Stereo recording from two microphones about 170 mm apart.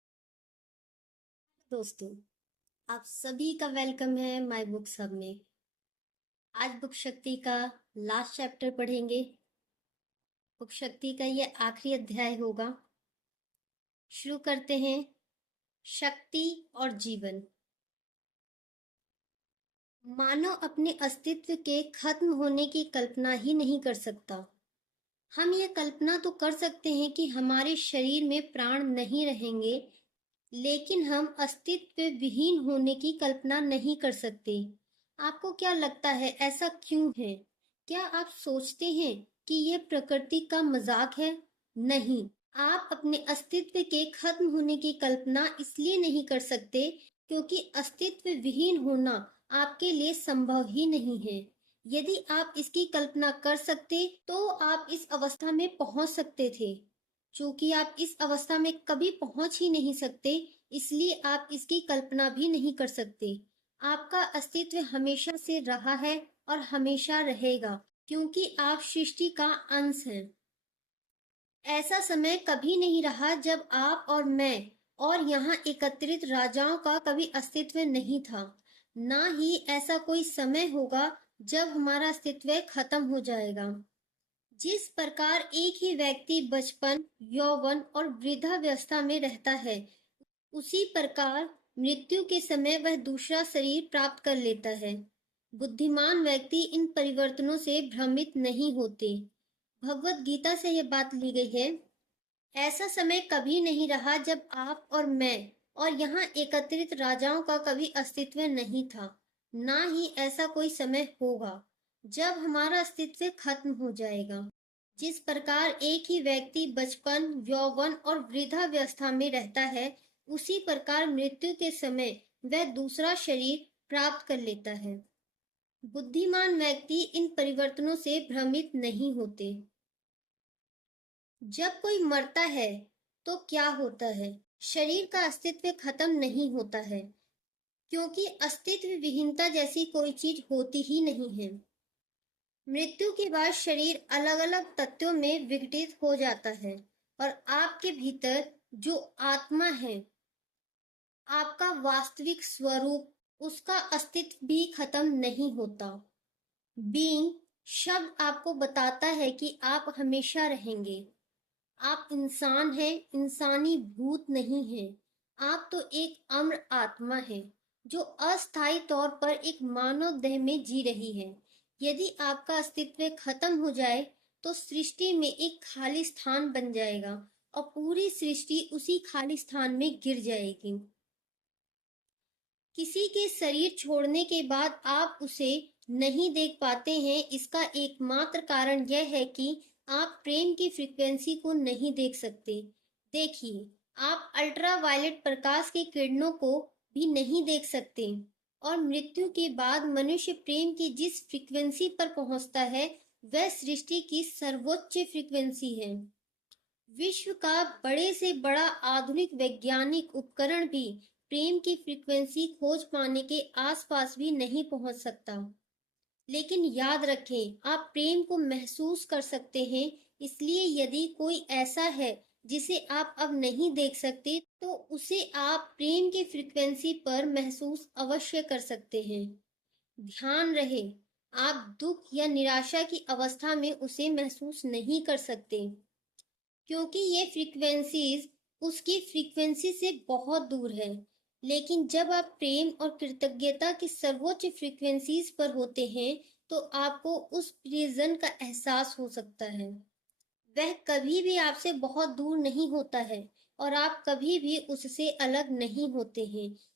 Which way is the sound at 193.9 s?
55° right (ahead or behind).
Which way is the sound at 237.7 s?
Centre (ahead or behind).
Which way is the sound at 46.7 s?
55° right (ahead or behind).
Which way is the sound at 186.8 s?
60° right (ahead or behind).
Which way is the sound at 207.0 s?
55° right (ahead or behind).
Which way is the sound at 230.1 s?
55° right (ahead or behind).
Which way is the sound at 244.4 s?
Centre (ahead or behind).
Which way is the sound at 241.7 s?
60° right (ahead or behind).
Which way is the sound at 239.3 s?
55° right (ahead or behind).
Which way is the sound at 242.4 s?
Centre (ahead or behind).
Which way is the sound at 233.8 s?
55° right (ahead or behind).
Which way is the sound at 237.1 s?
55° right (ahead or behind).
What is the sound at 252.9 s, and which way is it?
A woman's voice, 55° right (ahead or behind).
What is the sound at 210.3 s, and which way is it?
A child's voice, 55° right (ahead or behind).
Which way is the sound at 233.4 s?
55° right (ahead or behind).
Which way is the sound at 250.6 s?
60° right (ahead or behind).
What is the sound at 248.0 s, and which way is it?
A woman's voice, 60° right (ahead or behind).